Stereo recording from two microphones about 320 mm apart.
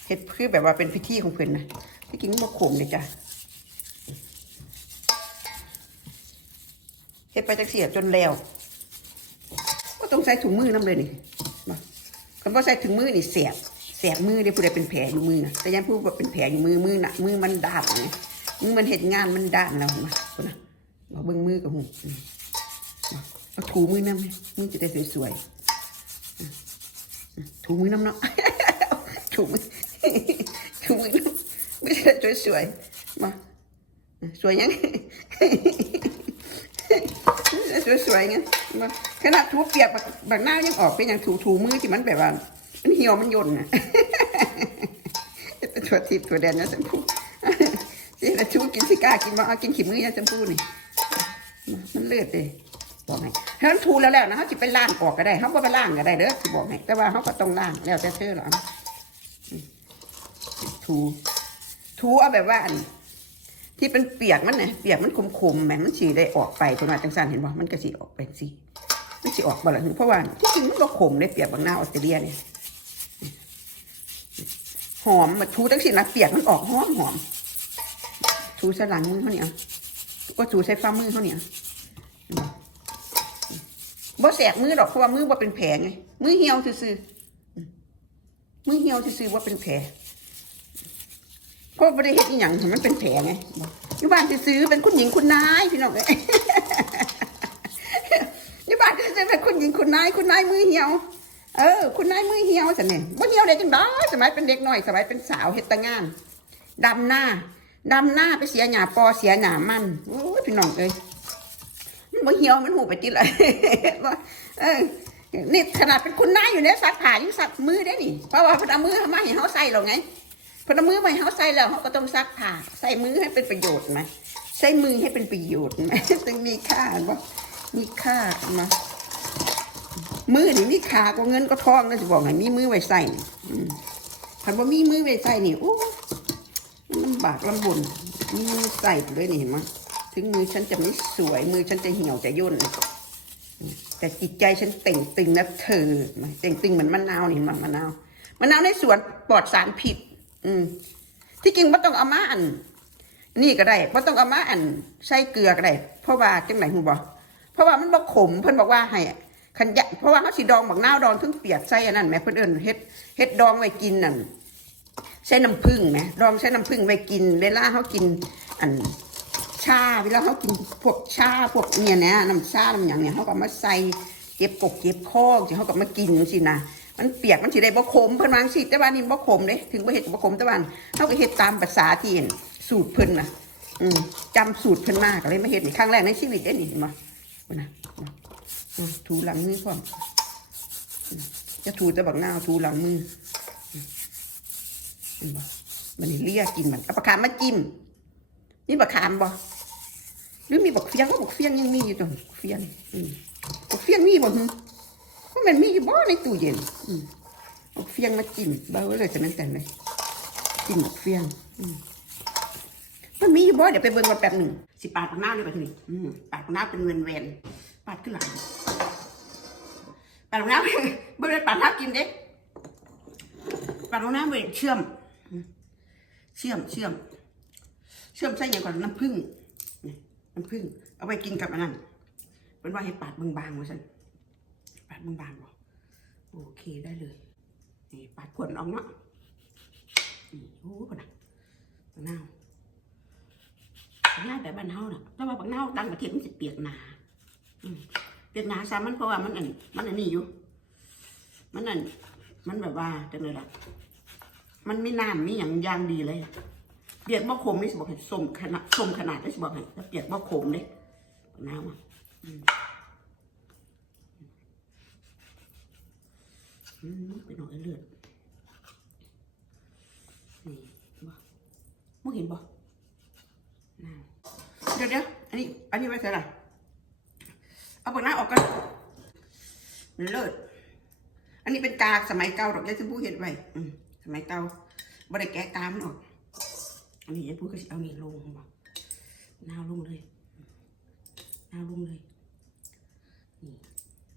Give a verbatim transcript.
เฮ็ดคือแบบว่าเป็นพิธีของเพิ่นนะที่กินมะขมเลยจ้ะเฮ็ดไปจักเสียจนแล้วก็ต้องใส่ถุงมือน้ำเลยนี่คำว่าใส่ถุงมือนี่เสียบเสียบมือเนี่ยผู้ใดเป็นแผลอยู่มือแต่ยันผู้ว่าเป็นแผลอยู่มือมือน่ะมือมันด้านไงมือมันเห็ดงานมันด้านแล้วมาคนน่ะมาเบิ้งมือกับหูเอาถูมือน้ำเลยมือจะได้สวยๆถูมือน้ำเนาะถูมือถูมือน้ำไม่ใช่สวยๆมาสวยยังสวยๆงั้นมาขนาดถูเปียกบางหน้ายังออกเป็นอย่างถูถูมือที่มันแบบว่ามันเหี่ยวมันย่นน่ะถั่วทิพย์ถั่วแดงนะชมพูนี่ละชูกินสิก้ากินมาเอากินขี้มือนะชมพูนี่มันเลือดเลยบอกไงถ้ามันถูแล้วแล้วนะเขาจิไปล่างออกก็ได้เขาก็ไปล่างก็ได้เด้อบอกไงแต่ว่าเขาก็ต้องล่างแล้วแต่เธอหรอถูถูเอาแบบว่าที่เป็นเปียกมันเนี่ยเปียกมันคมๆแหมมันสีได้ออกไปตัวนั้นจังสันเห็นบ่มันก็สีออกไปสิมันสีออกบ่ละเพราะว่าที่จริงมันก็ขมได้เปียกบางหน้าออสเตรเลียเนี่ยหอมมาทูตั้งสินะเปียกมันออกหอมหอมทูใส่หลังมือเขาเนี่ยก็ทูใส่ฝ่ามือเขาเนี่ยบ่แสบมือหรอกเพราะว่ามือว่าเป็นแผลไงมือเหี่ยวซื่อๆมือเหี่ยวซื่อๆว่าเป็นแผลเพราะบริเหตุอย่างมันเป็นแผลไงอยู่บ้านซื้อเป็นคุณหญิงคุณนายพี่น้องเลยอยู่บ้านซื้อเป็นคุณหญิงคุณนายคุณนายมือเหี่ยวเออคุณนายมือเหี่ยวสันเนี่ยมือเหี่ยวได้จังได้สมัยเป็นเด็กน้อยสมัยเป็นสาวเฮ็ดตะงานดำหน้าดำหน้าไปเสียหยาปอเสียหยามันโอ้ยพี่น้องเลยมันมือเหี่ยวมันหูไปติดเลยเออนี่ขนาดเป็นคุณนายอยู่เนี่ยซักผ้ายังซักมือได้นี่เพราะว่าพอเอามือมาเห็นเขาใส่เราไงพอเอามือไปเขาใส่แล้วเขาก็ต้องซักผ้าใส่มือให้เป็นประโยชน์ไหมใส่มือให้เป็นประโยชน์ไหมต้องมีค่าบ่มีค่ามามือนี่มีค่ากว่าเงินก็ทองนะจะบอกไงมีมือไว้ใส่ถ้าว่ามีมือไว้ใส่นี่โอ้ลำบากลำบนมีมือใส่เลยนี่เห็นไหมถึงมือฉันจะไม่สวยมือฉันจะเหี่ยวจะย่นแต่จิตใจฉันเต่งตึงนะเธอเต่งตึงเหมือนมะนาวนี่มันมะนาวมะนาวในสวนปลอดสารพิษอืมที่จริงไม่ต้องเอามาอันนี่ก็ได้ไม่ต้องเอามาอันใส่เกลือก็ได้เพราะว่าจังไหนหูบอกเพราะว่ามันบอกขมเพิ่นบอกว่าให้ขันยะเพราะว่าเขาสีดองบักนาวดองทั้งเปียกใส่อันนั้นแม่เพิ่นเอิ้นเฮ็ดเฮ็ดดองไว้กินนั่นใช้น้ำผึ้งไหมดองใช้น้ำผึ้งไว้กินเวลาเขากินอันชาเวลาเขากินพวกชาพวกเนี่ยนะน้ำชาน้ำอย่างเนี่ยเขาก็มาใส่เก็บกบเก็บข้อที่เขาก็มากินสินะมันเปียกมันสิได้บ่ขมเพิ่นวางสิแต่ว่านี่บ่ขมเด้ถึงบ่เฮ็ดบ่ขมแต่ว่าเขาก็เฮ็ดตามภาษาที่สูตรเพิ่นน่ะอืมจำสูตรเพิ่นมาก็เลยมาเฮ็ดนี่ครั้งแรกในชีวิตได้นี่เห็นบ่นะถูหลังมือพร้อมจะถูจะบักหน้าถูหลังมือเห็นบ่มันนี่เลียกินมันเอาปลาขามมาจิ้มนี่ปลาขามบ่หรือมีบักเฟียงก็บักเฟียงยังมีอยู่ตรงเฟียงอืมบักเฟียงมีบ่ฮึมันมีอยู่บ่ในตู้เย็นบักเฟียงมาจิ้มเบาเลยจะนั่นแต่เลยจิ้มบักเฟียงมันมีอยู่บ่เดี๋ยวไปเบิ่งกันแป๊บหนึ่งสิปาดปลาหน้าเลยไปทีนี้ปาดปลาหน้าเป็นเวนเวนปาดขึ้นหลังปาดปลาหน้าเบิ่งเลยปาดหน้ากินเด็กปาดปลาหน้าเวนเชื่อมเชื่อมเชื่อมเชื่อมใส่อย่างก่อนน้ำผึ้งน้ำผึ้งเอาไปกินกับอันนั้นเป็นว่าให้ปาดบางๆไว้ฉันปาดบางๆบ่โอเคได้เลยนี่ปาดขวดออกเนาะนี่โอ้คนน่ะบางหน้าบางหน้าแบบบ้านเฮาน่ะแต่ว่าบางหน้าต่างประเทศมันจะเปียกหนาเปียกหนาซ้ำมันเพราะว่ามันอันมันอันนี้อยู่มันอันมันแบบว่าจังเลยล่ะมันไม่น้ำไม่อย่างยางดีเลยเปียกบ่ขมนี่สิบอกให้ส้มขนาดส้มขนาดได้สิบอกให้แล้วเปียกบ่ขมเลยน้ำอ่ะอืมเป็นหน่อยเลือดนี่บ่มองเห็นบ่เดี๋ยวเดี๋ยวอันนี้อันนี้ไว้ใส่ละเอาปากหน้าออกกันเลิศอันนี้เป็นกาสมัยเก่าดอกยายชมพู่เห็นไว้สมัยเก่าบ่ได้แกะกามันออกอันนี้ยายชมพู่ก็จะเอานี่ลงบ่หน้าลงเลยหน้าลงเลยนี่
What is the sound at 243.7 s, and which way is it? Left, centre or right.
Speech, centre.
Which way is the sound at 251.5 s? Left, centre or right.
Centre.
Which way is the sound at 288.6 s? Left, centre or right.
Centre.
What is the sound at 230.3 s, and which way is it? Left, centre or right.
Speech, centre.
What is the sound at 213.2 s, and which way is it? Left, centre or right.
Speech, right.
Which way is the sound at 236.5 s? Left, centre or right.
Centre.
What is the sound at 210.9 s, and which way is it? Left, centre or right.
Speech, right.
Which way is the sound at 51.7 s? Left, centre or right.
Right.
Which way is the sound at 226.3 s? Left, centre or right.
Centre.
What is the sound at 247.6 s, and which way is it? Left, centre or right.
Chopping, centre.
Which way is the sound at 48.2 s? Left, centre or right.
Right.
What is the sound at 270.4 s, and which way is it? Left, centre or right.
Speech, centre.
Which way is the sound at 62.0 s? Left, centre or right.
Right.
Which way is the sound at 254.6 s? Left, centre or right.
Centre.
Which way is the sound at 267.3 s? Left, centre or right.
Centre.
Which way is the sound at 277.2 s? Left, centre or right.
Centre.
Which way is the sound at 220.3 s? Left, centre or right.
Centre.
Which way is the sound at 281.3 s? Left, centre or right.
Centre.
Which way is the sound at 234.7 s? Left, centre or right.
Centre.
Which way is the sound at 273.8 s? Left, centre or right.
Centre.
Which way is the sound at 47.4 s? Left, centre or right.
Right.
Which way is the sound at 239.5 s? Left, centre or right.
Centre.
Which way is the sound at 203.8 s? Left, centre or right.
Right.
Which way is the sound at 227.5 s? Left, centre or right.
Centre.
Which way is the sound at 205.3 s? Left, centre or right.
Right.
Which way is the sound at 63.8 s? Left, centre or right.
Right.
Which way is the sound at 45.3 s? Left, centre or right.
Right.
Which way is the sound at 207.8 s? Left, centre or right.
Right.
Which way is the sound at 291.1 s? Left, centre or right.
Centre.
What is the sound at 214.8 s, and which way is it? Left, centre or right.
A woman's voice, centre.